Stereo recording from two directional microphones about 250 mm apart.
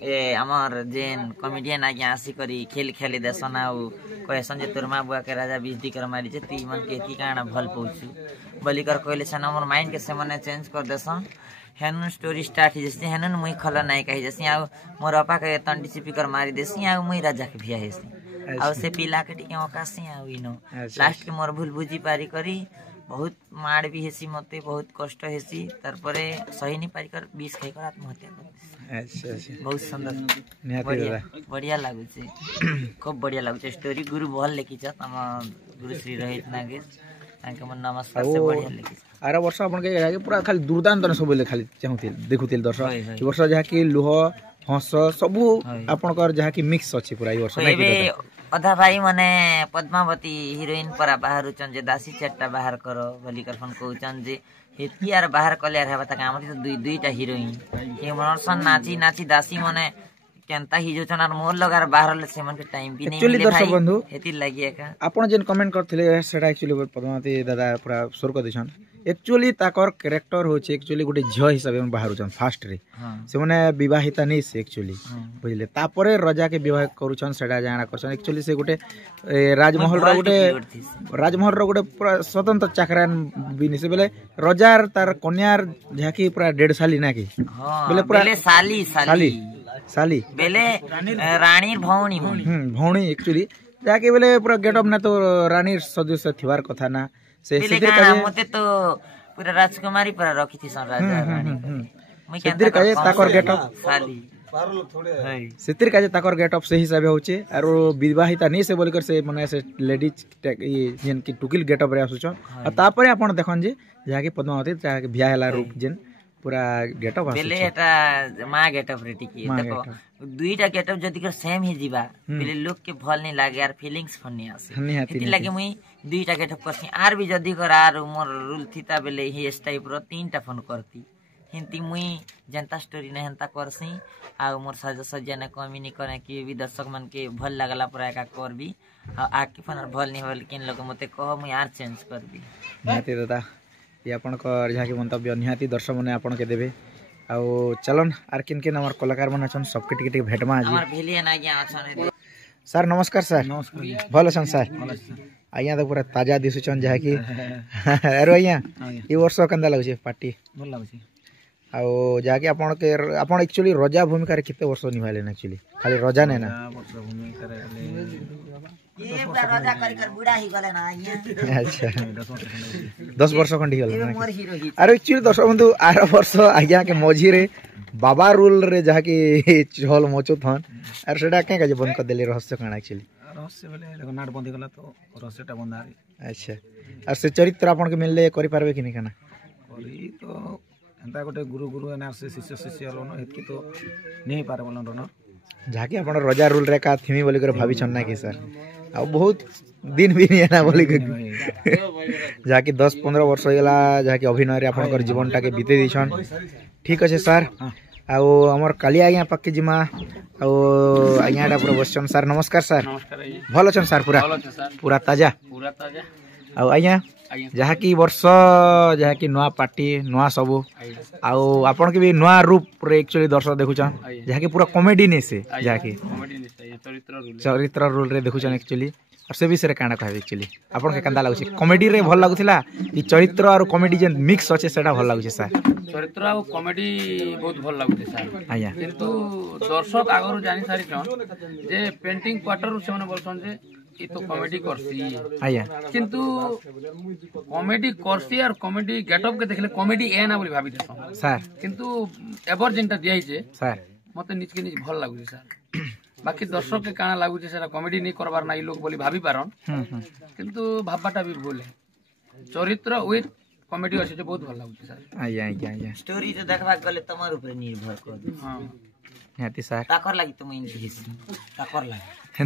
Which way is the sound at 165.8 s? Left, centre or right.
Centre.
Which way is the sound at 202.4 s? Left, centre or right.
Centre.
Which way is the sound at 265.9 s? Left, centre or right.
Centre.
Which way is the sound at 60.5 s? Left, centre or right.
Centre.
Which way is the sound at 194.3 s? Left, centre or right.
Centre.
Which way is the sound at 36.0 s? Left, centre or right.
Centre.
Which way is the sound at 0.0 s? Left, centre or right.
Centre.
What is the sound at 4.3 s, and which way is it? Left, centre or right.
Speech, centre.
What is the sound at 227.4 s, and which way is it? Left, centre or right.
A man's voice, centre.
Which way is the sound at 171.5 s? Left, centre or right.
Centre.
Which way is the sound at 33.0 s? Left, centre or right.
Centre.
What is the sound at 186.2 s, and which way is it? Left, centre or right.
Speech, centre.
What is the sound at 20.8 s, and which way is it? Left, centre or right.
Speech, centre.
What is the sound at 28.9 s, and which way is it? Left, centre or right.
Speech, centre.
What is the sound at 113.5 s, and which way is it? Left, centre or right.
Speech, centre.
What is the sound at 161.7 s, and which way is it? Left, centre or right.
Speech, centre.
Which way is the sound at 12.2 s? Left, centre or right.
Centre.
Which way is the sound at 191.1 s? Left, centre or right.
Centre.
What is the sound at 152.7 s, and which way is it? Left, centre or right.
Speech, centre.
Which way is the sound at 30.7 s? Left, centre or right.
Centre.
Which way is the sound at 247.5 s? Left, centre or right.
Centre.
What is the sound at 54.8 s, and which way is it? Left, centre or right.
A man's voice, centre.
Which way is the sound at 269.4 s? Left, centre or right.
Centre.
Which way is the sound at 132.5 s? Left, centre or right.
Centre.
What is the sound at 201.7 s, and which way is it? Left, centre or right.
Speech, right.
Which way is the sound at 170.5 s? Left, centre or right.
Right.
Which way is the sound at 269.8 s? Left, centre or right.
Centre.